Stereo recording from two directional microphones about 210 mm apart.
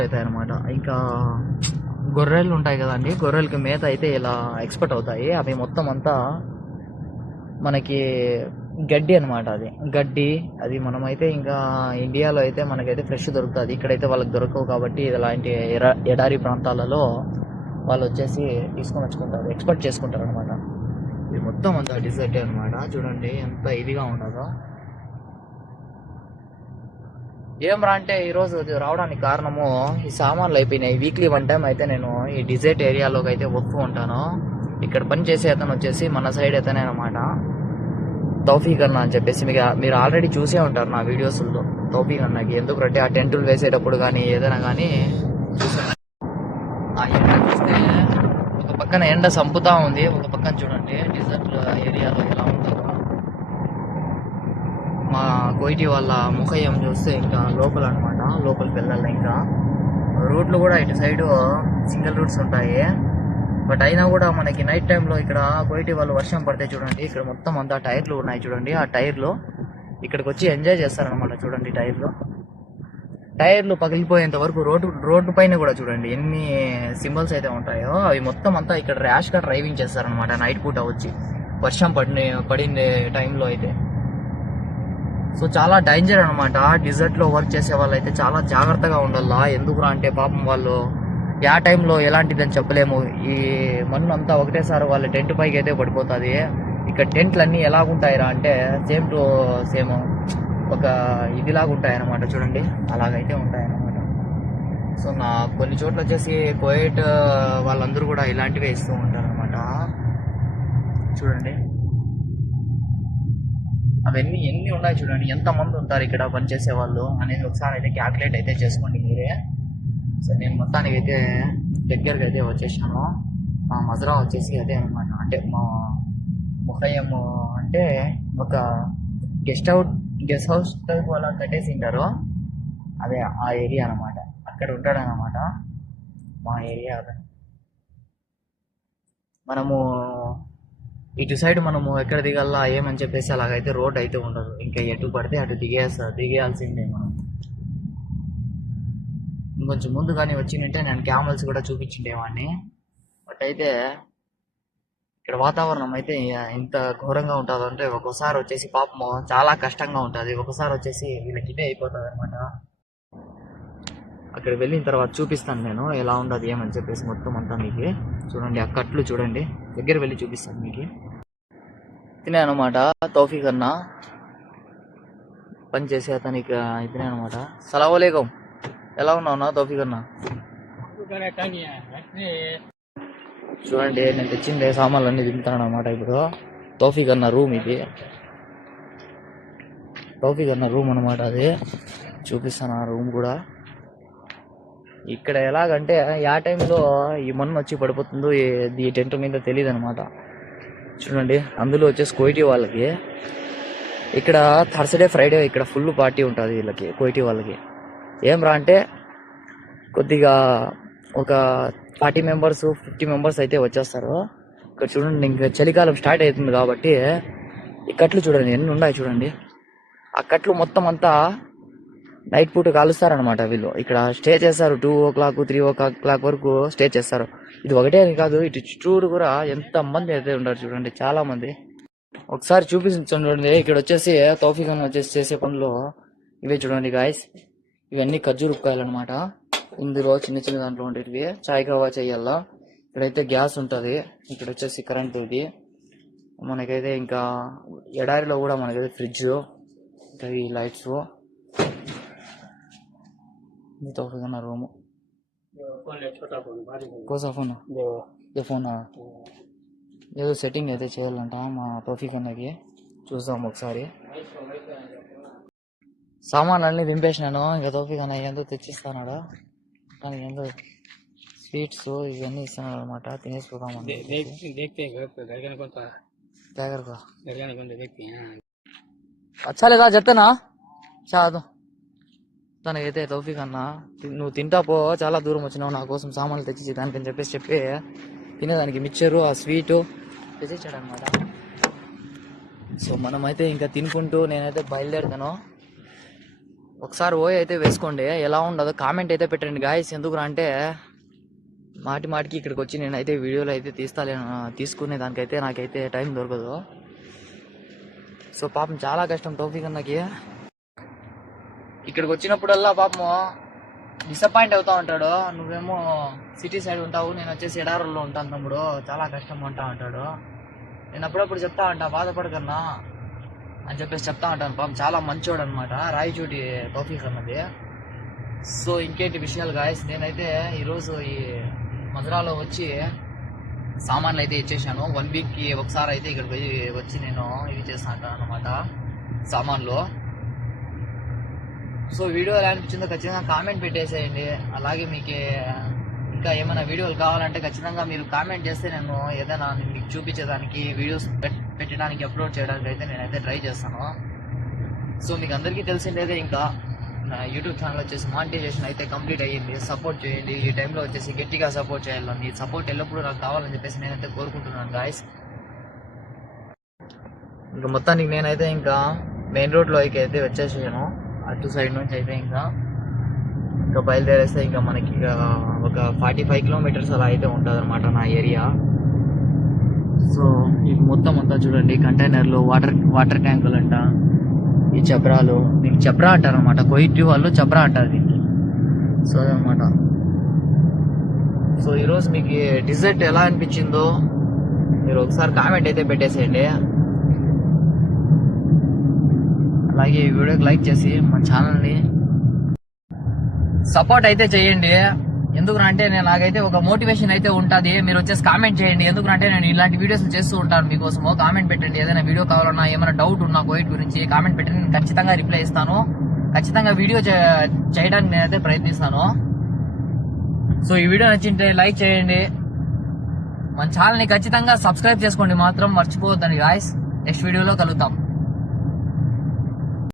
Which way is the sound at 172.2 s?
Centre (ahead or behind).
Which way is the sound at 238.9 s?
15° left (ahead or behind).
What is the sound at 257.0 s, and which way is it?
Speech, 20° left (ahead or behind).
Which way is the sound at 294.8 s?
Centre (ahead or behind).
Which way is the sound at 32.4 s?
Centre (ahead or behind).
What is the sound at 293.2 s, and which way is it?
Speech, 30° left (ahead or behind).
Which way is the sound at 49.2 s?
Centre (ahead or behind).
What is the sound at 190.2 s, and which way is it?
A man's voice, 25° left (ahead or behind).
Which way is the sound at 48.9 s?
15° right (ahead or behind).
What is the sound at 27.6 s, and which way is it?
Speech, centre (ahead or behind).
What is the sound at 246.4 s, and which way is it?
Speech, 5° left (ahead or behind).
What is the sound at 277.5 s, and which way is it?
Speech, 60° left (ahead or behind).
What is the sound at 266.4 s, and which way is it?
Speech, 15° left (ahead or behind).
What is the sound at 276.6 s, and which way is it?
Speech, 20° left (ahead or behind).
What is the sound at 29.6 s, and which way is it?
Speech, 15° right (ahead or behind).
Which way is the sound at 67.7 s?
Centre (ahead or behind).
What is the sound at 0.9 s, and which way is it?
Speech, 5° left (ahead or behind).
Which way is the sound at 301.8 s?
Centre (ahead or behind).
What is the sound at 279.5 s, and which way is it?
A woman's voice, 15° left (ahead or behind).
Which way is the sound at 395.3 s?
Centre (ahead or behind).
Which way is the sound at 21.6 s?
Centre (ahead or behind).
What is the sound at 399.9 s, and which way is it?
Speech, centre (ahead or behind).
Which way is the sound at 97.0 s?
10° left (ahead or behind).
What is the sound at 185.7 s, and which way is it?
A man's voice, 30° left (ahead or behind).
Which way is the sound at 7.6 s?
10° left (ahead or behind).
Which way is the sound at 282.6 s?
Centre (ahead or behind).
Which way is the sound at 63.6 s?
Centre (ahead or behind).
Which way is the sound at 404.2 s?
10° left (ahead or behind).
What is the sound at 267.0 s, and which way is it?
Speech, 30° left (ahead or behind).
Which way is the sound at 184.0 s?
15° left (ahead or behind).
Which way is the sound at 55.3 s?
5° left (ahead or behind).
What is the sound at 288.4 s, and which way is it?
Speech, 20° left (ahead or behind).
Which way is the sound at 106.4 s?
10° left (ahead or behind).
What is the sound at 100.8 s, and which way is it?
Speech, 5° left (ahead or behind).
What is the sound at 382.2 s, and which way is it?
Speech, 10° left (ahead or behind).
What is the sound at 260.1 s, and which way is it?
Speech, 20° left (ahead or behind).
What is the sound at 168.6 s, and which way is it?
Speech, centre (ahead or behind).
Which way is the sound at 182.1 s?
15° left (ahead or behind).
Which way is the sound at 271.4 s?
30° left (ahead or behind).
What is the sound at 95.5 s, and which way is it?
Speech, centre (ahead or behind).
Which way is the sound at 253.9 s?
15° left (ahead or behind).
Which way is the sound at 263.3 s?
10° left (ahead or behind).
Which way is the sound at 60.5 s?
Centre (ahead or behind).